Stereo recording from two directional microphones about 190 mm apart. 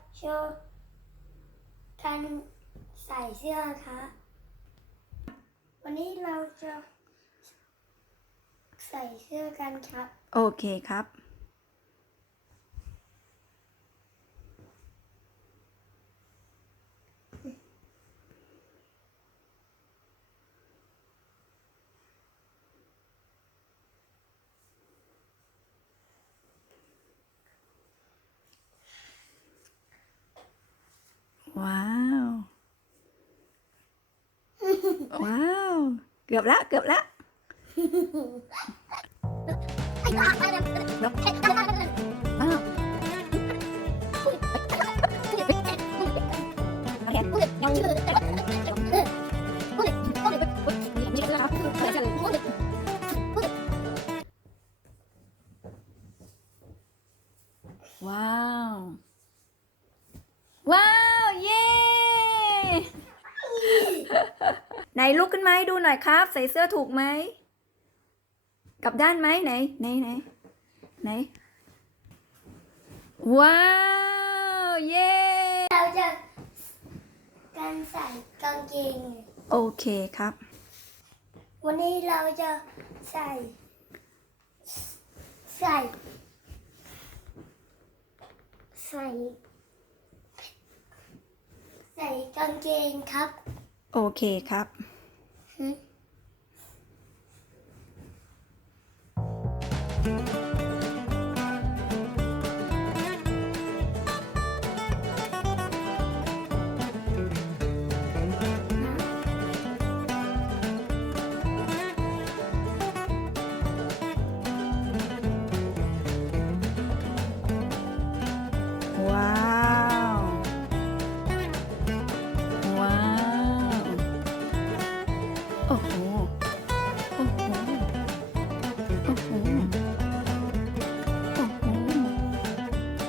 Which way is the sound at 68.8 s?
20° left (ahead or behind).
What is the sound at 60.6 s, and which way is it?
Child singing, 20° left (ahead or behind).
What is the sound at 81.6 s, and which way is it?
A child's voice, 15° right (ahead or behind).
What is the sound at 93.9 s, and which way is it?
A woman's voice, 20° left (ahead or behind).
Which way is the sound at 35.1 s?
25° left (ahead or behind).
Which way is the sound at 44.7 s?
20° left (ahead or behind).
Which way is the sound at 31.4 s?
20° left (ahead or behind).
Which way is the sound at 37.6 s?
30° right (ahead or behind).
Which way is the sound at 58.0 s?
25° left (ahead or behind).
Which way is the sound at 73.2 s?
25° left (ahead or behind).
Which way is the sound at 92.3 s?
15° right (ahead or behind).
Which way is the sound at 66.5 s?
15° left (ahead or behind).